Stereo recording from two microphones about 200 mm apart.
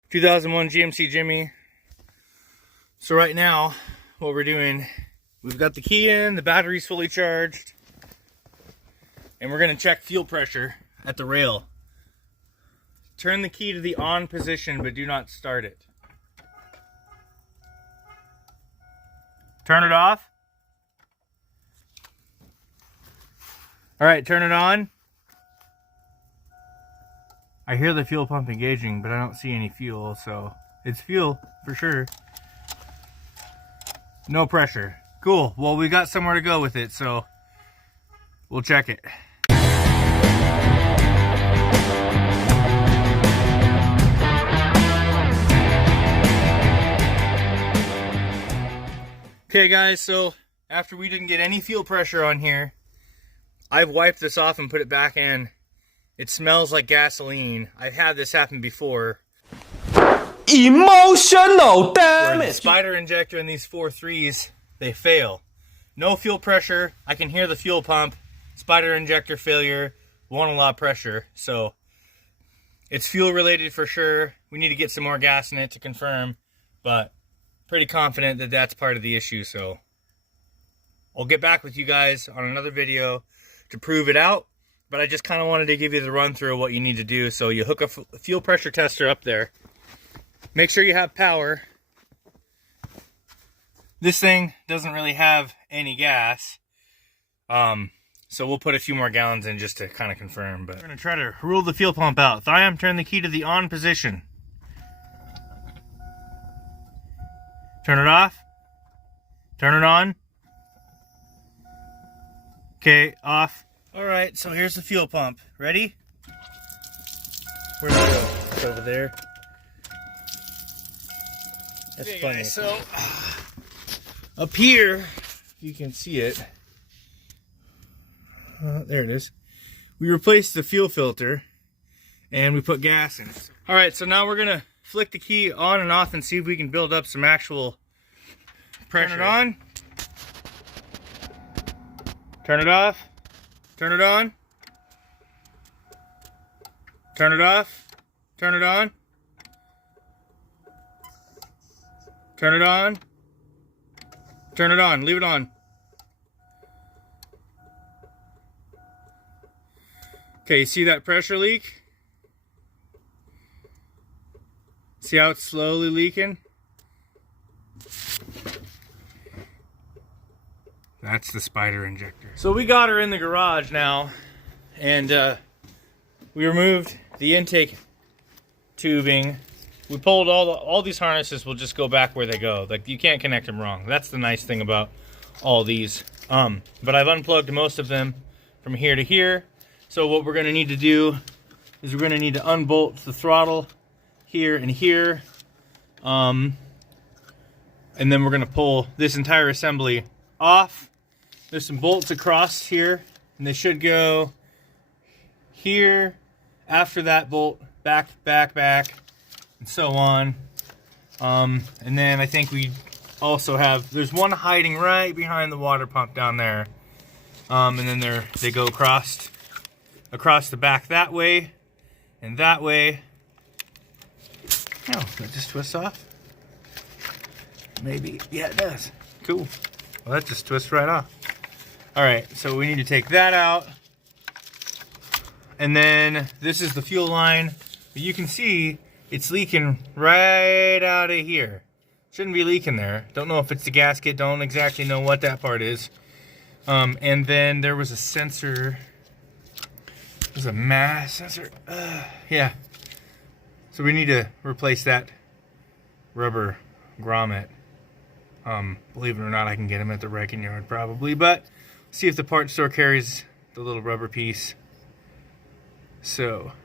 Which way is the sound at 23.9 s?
Centre (ahead or behind).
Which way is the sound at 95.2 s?
40° right (ahead or behind).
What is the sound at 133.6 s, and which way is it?
Speech, 15° right (ahead or behind).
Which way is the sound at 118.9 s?
45° right (ahead or behind).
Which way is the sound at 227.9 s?
5° left (ahead or behind).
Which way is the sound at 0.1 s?
15° right (ahead or behind).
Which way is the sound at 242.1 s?
Centre (ahead or behind).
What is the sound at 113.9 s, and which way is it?
Speech, 50° right (ahead or behind).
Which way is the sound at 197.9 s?
Centre (ahead or behind).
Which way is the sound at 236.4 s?
15° right (ahead or behind).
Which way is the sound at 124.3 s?
65° left (ahead or behind).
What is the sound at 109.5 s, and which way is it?
Speech, 5° right (ahead or behind).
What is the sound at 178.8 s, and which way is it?
Speech, 10° right (ahead or behind).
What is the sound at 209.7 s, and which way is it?
Speech, 25° right (ahead or behind).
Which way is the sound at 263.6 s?
20° right (ahead or behind).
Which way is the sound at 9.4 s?
15° right (ahead or behind).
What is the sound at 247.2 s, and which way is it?
Sheep, 5° right (ahead or behind).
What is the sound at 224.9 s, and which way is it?
Speech, 5° right (ahead or behind).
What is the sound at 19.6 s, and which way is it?
Speech, 10° right (ahead or behind).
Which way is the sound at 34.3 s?
15° right (ahead or behind).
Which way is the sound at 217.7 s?
Centre (ahead or behind).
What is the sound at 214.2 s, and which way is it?
Speech, 20° right (ahead or behind).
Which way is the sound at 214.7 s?
Centre (ahead or behind).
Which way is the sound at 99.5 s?
15° right (ahead or behind).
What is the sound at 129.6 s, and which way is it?
Speech, 30° left (ahead or behind).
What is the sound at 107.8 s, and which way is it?
Speech, 5° right (ahead or behind).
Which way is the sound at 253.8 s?
5° right (ahead or behind).